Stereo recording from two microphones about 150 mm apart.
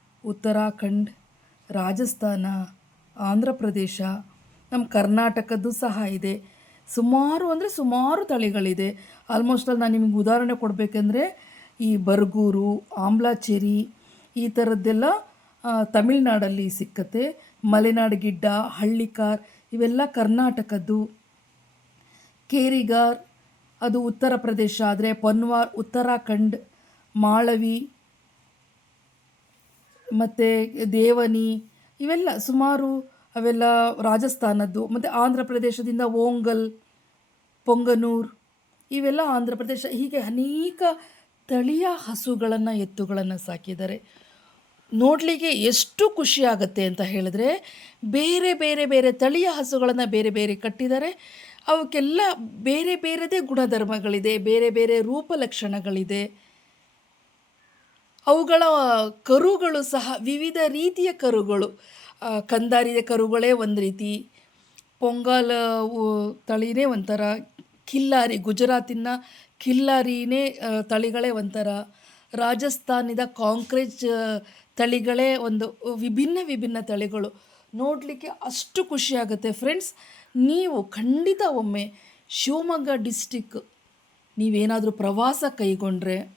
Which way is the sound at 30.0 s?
20° left (ahead or behind).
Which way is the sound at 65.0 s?
5° left (ahead or behind).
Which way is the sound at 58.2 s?
Centre (ahead or behind).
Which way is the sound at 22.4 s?
20° left (ahead or behind).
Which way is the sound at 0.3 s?
10° left (ahead or behind).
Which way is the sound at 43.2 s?
5° left (ahead or behind).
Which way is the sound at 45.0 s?
Centre (ahead or behind).